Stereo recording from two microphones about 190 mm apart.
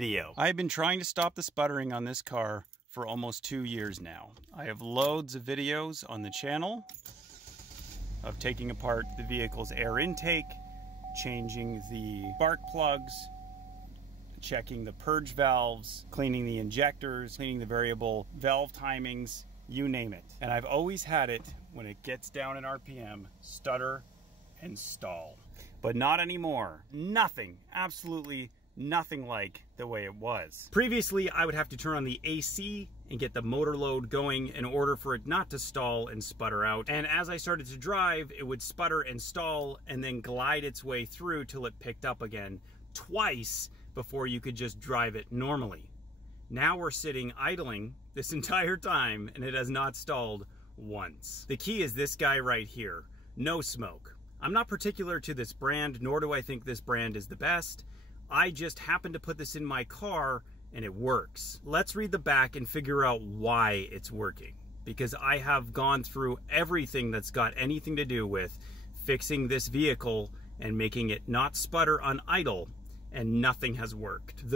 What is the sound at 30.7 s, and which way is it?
Speech, 5° left (ahead or behind).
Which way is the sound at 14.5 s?
30° right (ahead or behind).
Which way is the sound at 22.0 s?
5° right (ahead or behind).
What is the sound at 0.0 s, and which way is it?
Speech, centre (ahead or behind).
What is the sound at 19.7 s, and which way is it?
Speech, 15° right (ahead or behind).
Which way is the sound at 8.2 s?
5° right (ahead or behind).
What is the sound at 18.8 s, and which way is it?
Speech, 45° right (ahead or behind).